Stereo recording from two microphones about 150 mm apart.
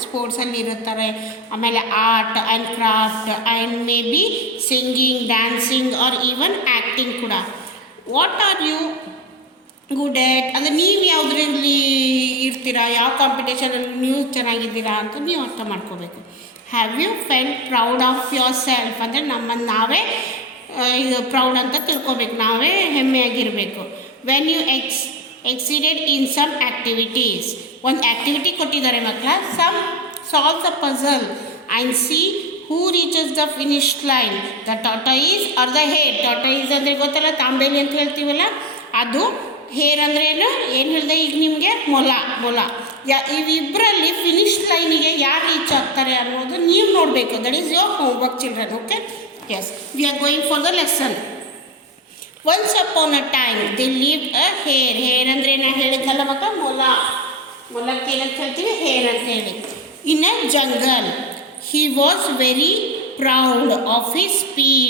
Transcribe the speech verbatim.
ಸ್ಪೋರ್ಟ್ಸಲ್ಲಿ ಇರುತ್ತಾರೆ. ಆಮೇಲೆ art and craft and may be singing, dancing R even acting ಕೂಡ. What are you good at ಅಂದರೆ ನೀವು ಯಾವುದರಲ್ಲಿ ಇರ್ತೀರಾ, ಯಾವ ಕಾಂಪಿಟೇಷನಲ್ಲಿ ನೀವು ಚೆನ್ನಾಗಿದ್ದೀರಾ ಅಂತ ನೀವು ಅರ್ಥ ಮಾಡ್ಕೋಬೇಕು. Have you fell proud of your self ಅಂದರೆ ನಮ್ಮನ್ನು ನಾವೇ ಇದು ಪ್ರೌಡ್ ಅಂತ ತಿಳ್ಕೊಬೇಕು, ನಾವೇ ಹೆಮ್ಮೆಯಾಗಿರಬೇಕು. When you X exceeded in some activities, ಒಂದು ಆ್ಯಕ್ಟಿವಿಟಿ ಕೊಟ್ಟಿದ್ದಾರೆ ಮಕ್ಕಳ, some solve the puzzle and C who reaches the finish line, the tortoise are the hair. Tortoise ಅಂದರೆ ಗೊತ್ತಲ್ಲ, ತಾಂಬೇಲಿ ಅಂತ ಹೇಳ್ತೀವಲ್ಲ ಅದು. ಹೇರ್ ಅಂದರೆ ಏನು ಏನು ಹೇಳಿದೆ ಈಗ ನಿಮಗೆ, ಮೊಲ. ಮೊಲ ಯಾ ಇವಿಬ್ಬರಲ್ಲಿ ಫಿನಿಶ್ ಲೈನಿಗೆ ಯಾರು ರೀಚ್ ಆಗ್ತಾರೆ ಅನ್ನೋದು ನೀವು ನೋಡಬೇಕು. That is your homework children. Okay, S, we are going for the lesson. Once upon a time they live a hair. Hair ಅಂದರೆ ನಾನು ಹೇಳಿದ್ದಲ್ಲ ಮಕ್ಕ, ಮೊಲ. ಮೊಲಕ್ಕೆ ಏನಂತ ಹೇಳ್ತೀವಿ, ಹೇರ್ ಅಂತ ಹೇಳಿ. ಇನ್ ಅ jungle he was very proud of his speed.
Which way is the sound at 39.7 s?
90° left.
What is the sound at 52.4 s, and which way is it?
A woman's voice, 80° left.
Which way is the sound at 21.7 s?
70° left (ahead or behind).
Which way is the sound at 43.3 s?
90° left.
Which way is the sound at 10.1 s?
75° left (ahead or behind).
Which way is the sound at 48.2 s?
90° left.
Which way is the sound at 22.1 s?
60° left (ahead or behind).